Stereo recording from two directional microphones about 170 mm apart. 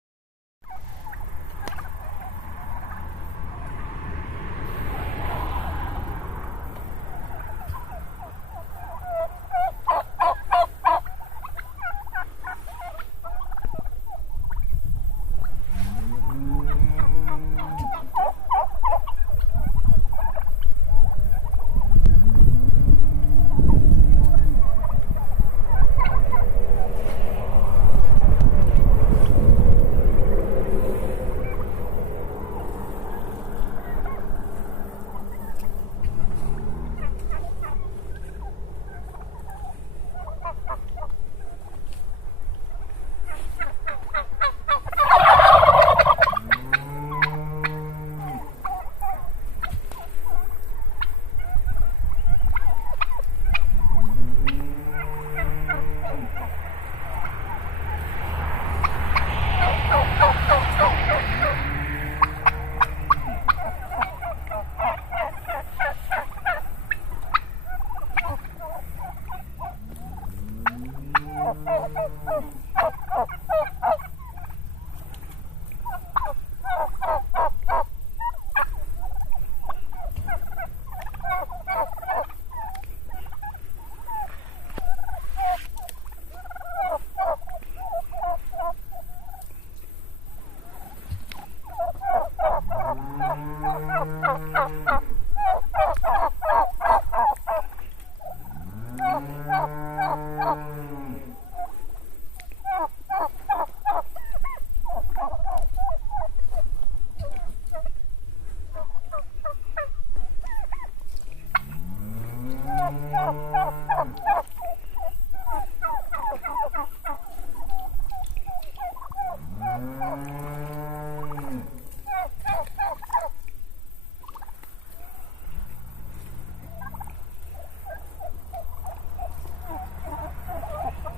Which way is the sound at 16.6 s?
60° left (ahead or behind).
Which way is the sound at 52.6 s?
50° left (ahead or behind).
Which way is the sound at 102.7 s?
20° right (ahead or behind).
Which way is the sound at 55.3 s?
65° left (ahead or behind).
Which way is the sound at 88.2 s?
30° left (ahead or behind).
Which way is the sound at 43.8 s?
70° left (ahead or behind).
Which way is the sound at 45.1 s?
10° right (ahead or behind).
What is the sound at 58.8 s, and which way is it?
Fowl, 45° left (ahead or behind).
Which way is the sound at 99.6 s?
Centre (ahead or behind).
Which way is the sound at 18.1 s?
35° left (ahead or behind).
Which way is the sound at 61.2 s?
70° left (ahead or behind).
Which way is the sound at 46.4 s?
75° left (ahead or behind).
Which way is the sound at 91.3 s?
15° left (ahead or behind).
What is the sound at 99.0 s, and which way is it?
Cattle, centre (ahead or behind).